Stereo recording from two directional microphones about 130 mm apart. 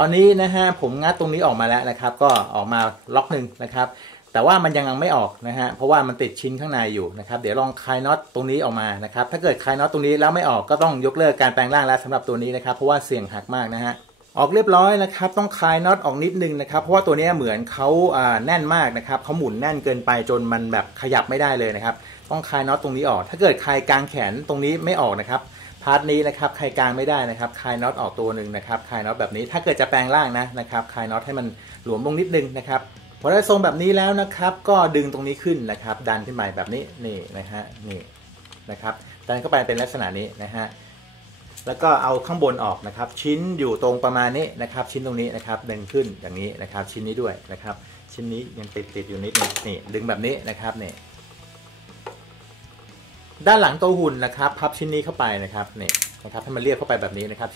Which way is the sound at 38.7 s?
30° right (ahead or behind).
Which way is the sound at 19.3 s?
25° right (ahead or behind).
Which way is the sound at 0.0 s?
30° right (ahead or behind).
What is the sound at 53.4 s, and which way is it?
Speech, 30° right (ahead or behind).